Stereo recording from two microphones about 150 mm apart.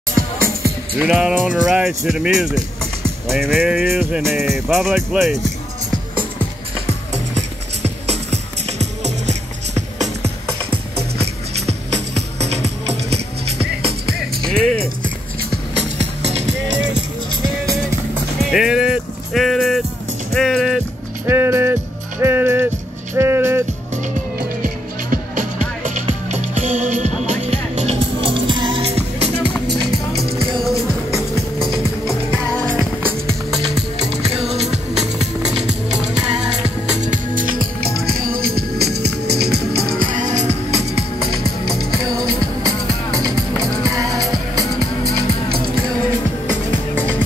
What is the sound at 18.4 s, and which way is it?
Music, centre (ahead or behind).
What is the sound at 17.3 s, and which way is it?
Music, 30° right (ahead or behind).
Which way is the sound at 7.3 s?
45° right (ahead or behind).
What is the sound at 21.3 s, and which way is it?
Music, 15° right (ahead or behind).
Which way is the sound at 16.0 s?
45° right (ahead or behind).